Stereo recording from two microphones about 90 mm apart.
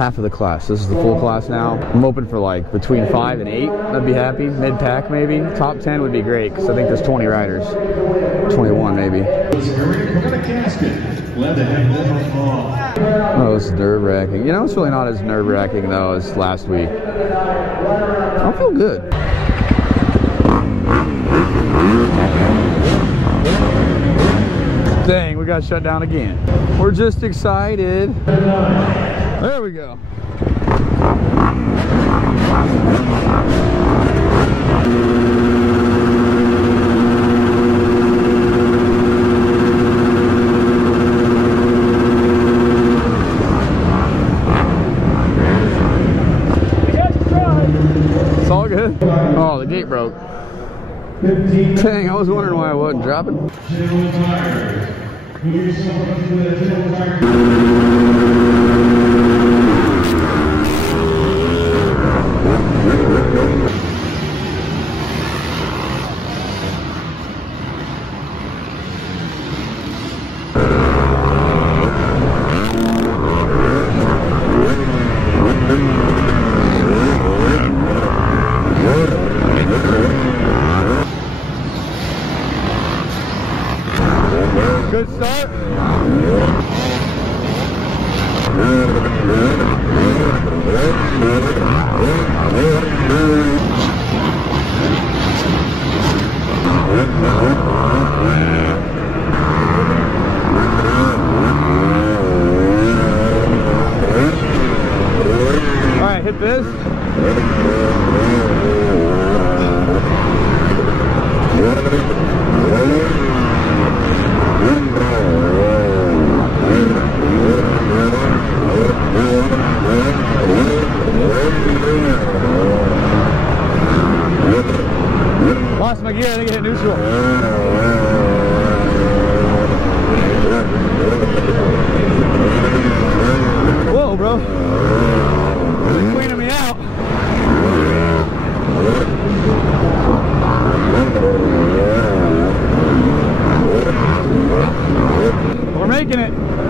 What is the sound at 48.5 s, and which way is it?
Vehicle, 50° left (ahead or behind).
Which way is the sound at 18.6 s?
45° left (ahead or behind).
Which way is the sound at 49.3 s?
50° left (ahead or behind).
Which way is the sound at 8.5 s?
45° left (ahead or behind).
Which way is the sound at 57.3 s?
20° left (ahead or behind).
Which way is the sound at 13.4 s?
45° left (ahead or behind).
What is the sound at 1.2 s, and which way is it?
Speech, 45° left (ahead or behind).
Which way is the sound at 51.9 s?
45° left (ahead or behind).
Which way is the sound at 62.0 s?
10° left (ahead or behind).